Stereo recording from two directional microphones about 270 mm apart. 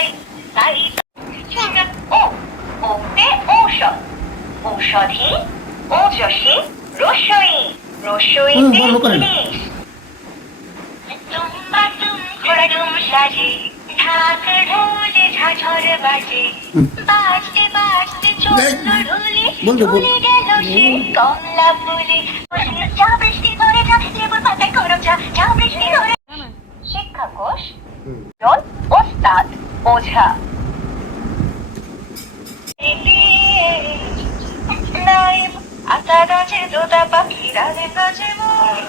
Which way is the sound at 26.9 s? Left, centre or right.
Centre.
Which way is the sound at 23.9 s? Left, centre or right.
Centre.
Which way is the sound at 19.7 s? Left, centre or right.
Centre.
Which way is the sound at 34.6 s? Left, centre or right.
Centre.